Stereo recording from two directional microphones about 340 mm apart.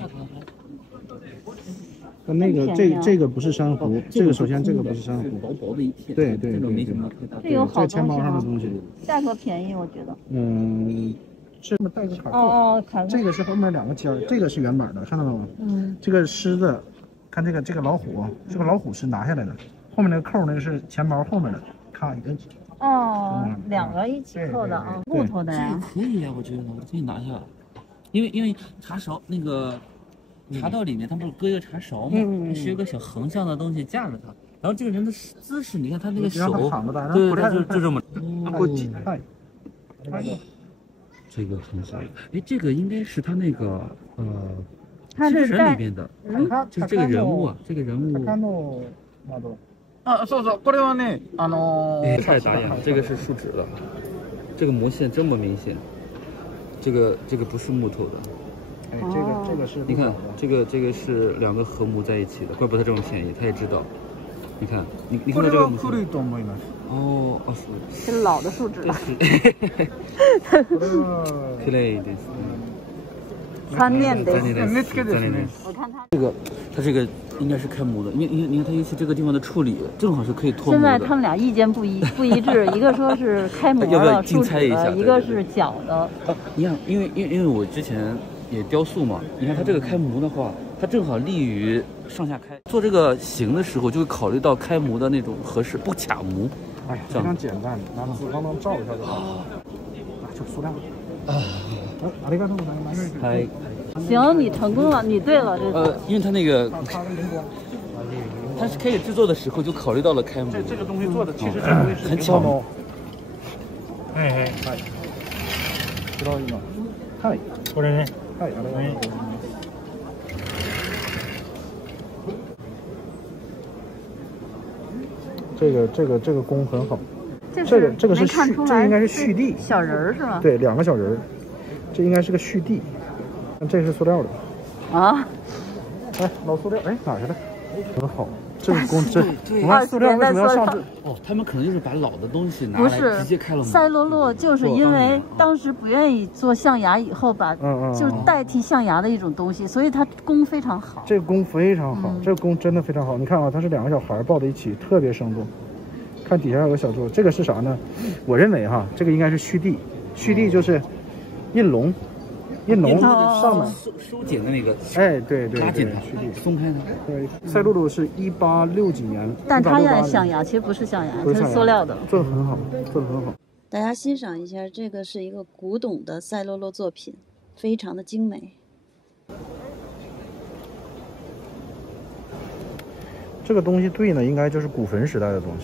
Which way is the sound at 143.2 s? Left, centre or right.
Left.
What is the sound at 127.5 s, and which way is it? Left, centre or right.
A woman's voice, centre.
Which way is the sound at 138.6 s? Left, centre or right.
Centre.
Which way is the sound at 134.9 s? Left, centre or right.
Centre.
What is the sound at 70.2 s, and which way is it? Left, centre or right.
Speech, centre.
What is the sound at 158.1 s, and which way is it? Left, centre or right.
Speech, centre.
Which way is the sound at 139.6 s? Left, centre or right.
Centre.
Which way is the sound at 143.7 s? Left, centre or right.
Centre.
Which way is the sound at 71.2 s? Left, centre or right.
Left.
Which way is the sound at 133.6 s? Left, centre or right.
Centre.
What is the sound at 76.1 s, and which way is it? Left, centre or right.
Speech, centre.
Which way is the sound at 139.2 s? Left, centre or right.
Left.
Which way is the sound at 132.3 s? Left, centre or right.
Centre.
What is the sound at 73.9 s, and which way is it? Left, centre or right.
Speech, left.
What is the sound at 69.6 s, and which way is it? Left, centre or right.
Speech, left.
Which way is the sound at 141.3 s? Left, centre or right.
Left.